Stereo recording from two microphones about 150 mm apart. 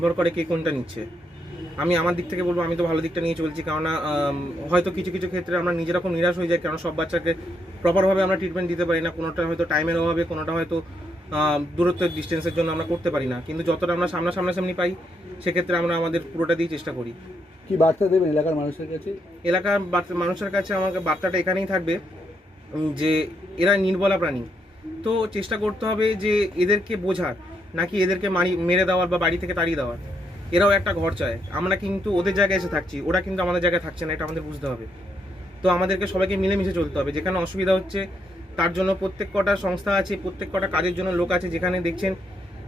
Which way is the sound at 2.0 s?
10° right (ahead or behind).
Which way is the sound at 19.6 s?
5° right (ahead or behind).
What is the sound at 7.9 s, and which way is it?
A man's voice, 10° left (ahead or behind).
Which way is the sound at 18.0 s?
15° left (ahead or behind).